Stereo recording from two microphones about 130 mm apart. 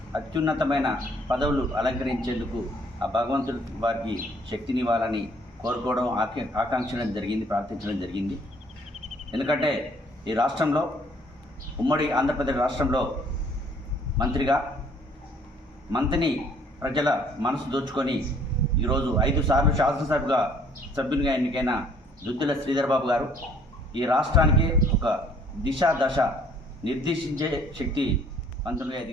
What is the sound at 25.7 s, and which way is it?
Speech, 35° right (ahead or behind).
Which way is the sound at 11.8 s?
35° right (ahead or behind).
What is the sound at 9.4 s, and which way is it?
A man's voice, 35° right (ahead or behind).